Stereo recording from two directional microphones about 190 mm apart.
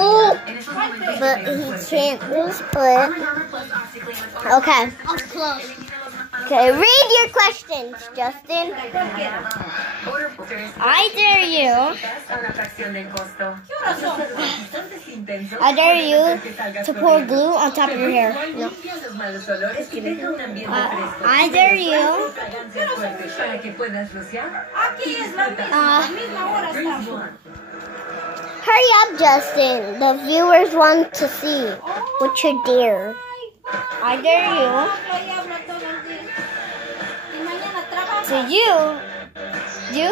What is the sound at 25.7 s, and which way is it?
A child's voice, 45° right (ahead or behind).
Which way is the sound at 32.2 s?
5° left (ahead or behind).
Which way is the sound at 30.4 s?
5° left (ahead or behind).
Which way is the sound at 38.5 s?
30° right (ahead or behind).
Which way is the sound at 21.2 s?
45° right (ahead or behind).